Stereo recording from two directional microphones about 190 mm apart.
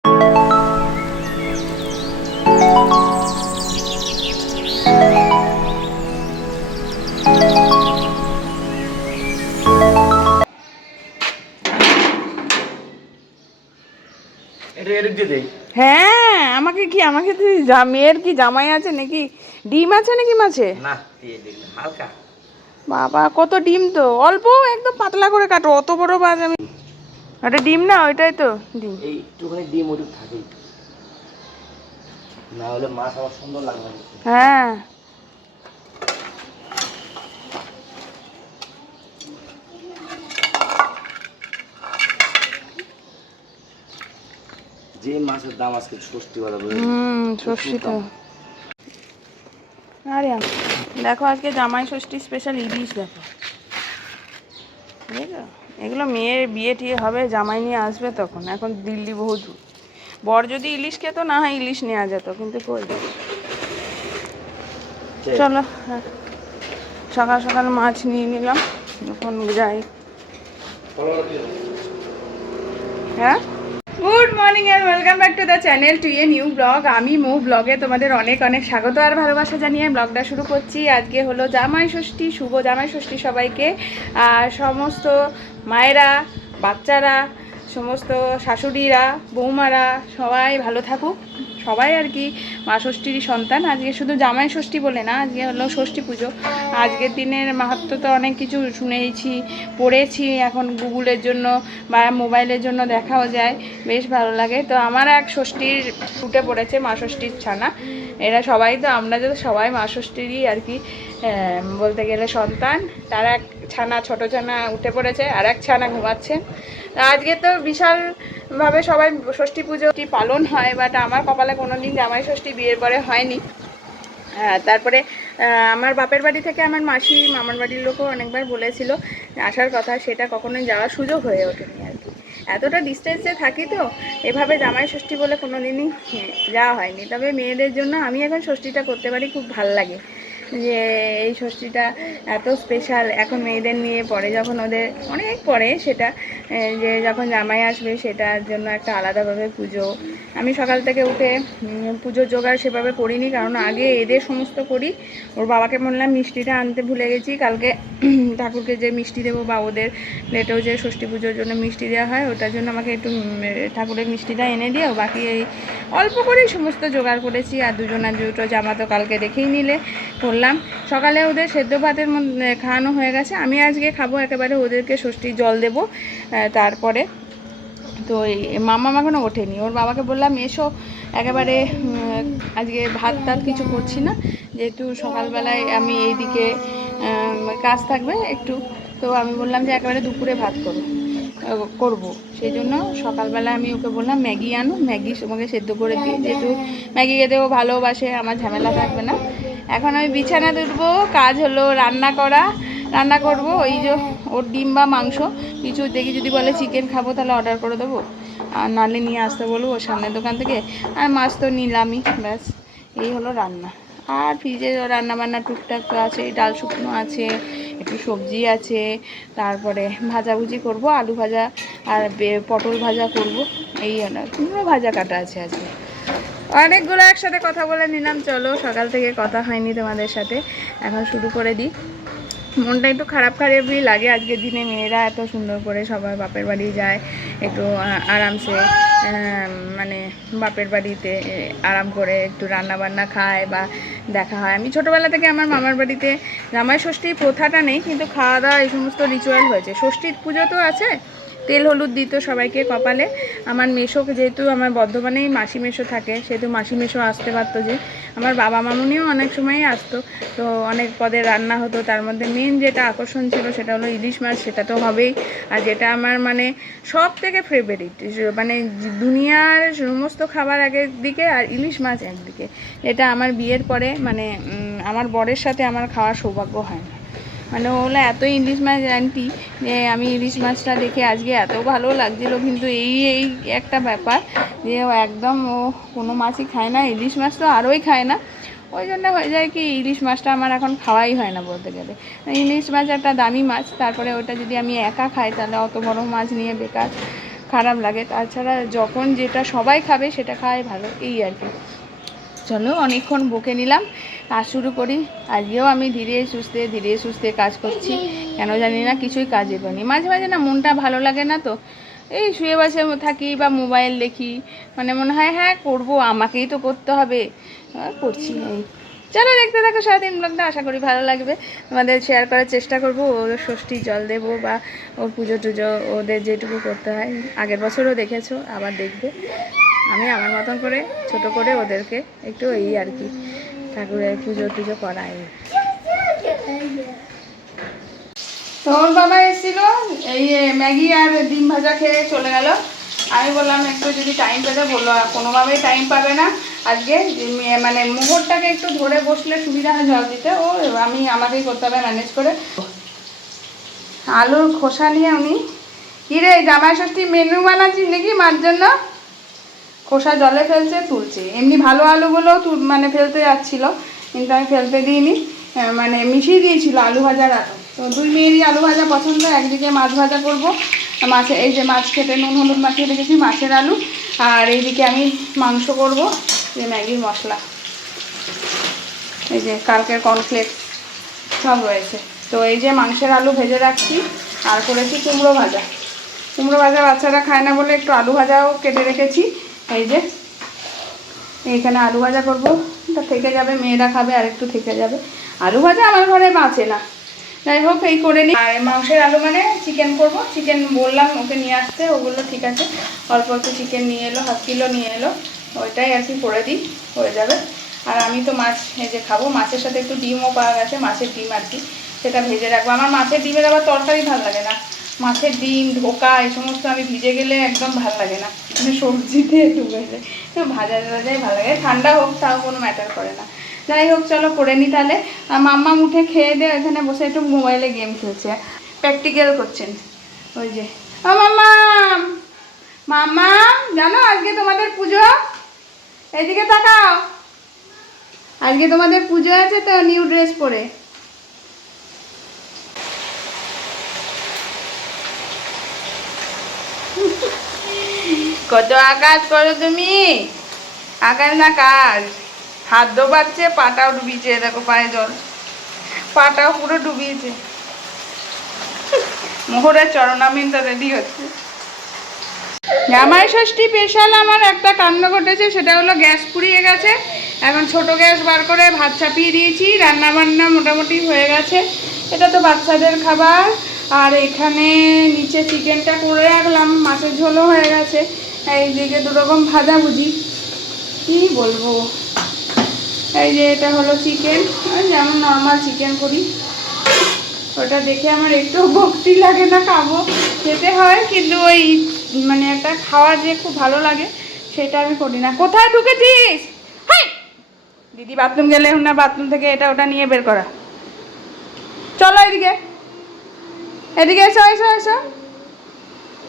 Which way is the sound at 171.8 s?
5° left (ahead or behind).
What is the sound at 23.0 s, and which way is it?
Speech, centre (ahead or behind).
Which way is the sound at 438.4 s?
25° left (ahead or behind).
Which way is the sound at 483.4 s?
5° right (ahead or behind).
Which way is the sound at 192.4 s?
5° left (ahead or behind).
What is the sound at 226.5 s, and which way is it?
A woman's voice, 15° left (ahead or behind).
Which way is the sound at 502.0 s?
10° left (ahead or behind).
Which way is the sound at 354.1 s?
5° right (ahead or behind).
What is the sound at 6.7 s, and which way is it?
Music, centre (ahead or behind).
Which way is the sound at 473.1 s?
5° right (ahead or behind).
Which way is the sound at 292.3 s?
10° left (ahead or behind).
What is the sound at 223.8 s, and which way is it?
A woman's voice, 5° left (ahead or behind).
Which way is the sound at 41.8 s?
5° right (ahead or behind).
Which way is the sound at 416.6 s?
Centre (ahead or behind).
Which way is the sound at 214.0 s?
5° left (ahead or behind).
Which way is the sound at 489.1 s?
15° right (ahead or behind).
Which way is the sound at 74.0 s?
10° left (ahead or behind).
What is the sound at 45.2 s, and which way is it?
Speech, 40° right (ahead or behind).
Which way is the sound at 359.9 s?
5° right (ahead or behind).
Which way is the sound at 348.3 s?
5° left (ahead or behind).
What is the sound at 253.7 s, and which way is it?
Speech, 15° left (ahead or behind).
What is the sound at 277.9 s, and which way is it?
A woman's voice, centre (ahead or behind).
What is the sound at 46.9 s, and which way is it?
Speech, 10° left (ahead or behind).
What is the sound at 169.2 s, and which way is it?
Speech, 55° left (ahead or behind).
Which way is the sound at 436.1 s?
10° left (ahead or behind).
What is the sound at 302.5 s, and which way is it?
A woman's voice, centre (ahead or behind).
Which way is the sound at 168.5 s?
Centre (ahead or behind).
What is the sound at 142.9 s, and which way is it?
A woman's voice, 10° left (ahead or behind).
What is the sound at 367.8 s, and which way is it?
Stir, 35° right (ahead or behind).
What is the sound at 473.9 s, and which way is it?
Child singing, 15° right (ahead or behind).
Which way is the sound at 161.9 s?
5° left (ahead or behind).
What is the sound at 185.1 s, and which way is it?
Speech, 5° left (ahead or behind).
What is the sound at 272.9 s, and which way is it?
Speech, 5° left (ahead or behind).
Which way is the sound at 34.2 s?
5° left (ahead or behind).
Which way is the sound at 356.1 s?
Centre (ahead or behind).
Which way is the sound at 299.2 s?
5° left (ahead or behind).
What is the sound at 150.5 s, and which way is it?
A woman's voice, 5° left (ahead or behind).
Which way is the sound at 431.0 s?
10° left (ahead or behind).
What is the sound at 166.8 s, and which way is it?
A woman's voice, 5° left (ahead or behind).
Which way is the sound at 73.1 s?
Centre (ahead or behind).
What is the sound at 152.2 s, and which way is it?
A woman's voice, 5° left (ahead or behind).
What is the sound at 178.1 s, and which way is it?
A woman's voice, 5° left (ahead or behind).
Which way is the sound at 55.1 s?
5° right (ahead or behind).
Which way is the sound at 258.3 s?
5° left (ahead or behind).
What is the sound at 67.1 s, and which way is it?
Speech, centre (ahead or behind).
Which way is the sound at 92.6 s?
5° left (ahead or behind).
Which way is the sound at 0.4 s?
Centre (ahead or behind).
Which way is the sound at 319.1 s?
5° left (ahead or behind).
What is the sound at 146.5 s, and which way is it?
A woman's voice, 10° left (ahead or behind).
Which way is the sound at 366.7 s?
25° right (ahead or behind).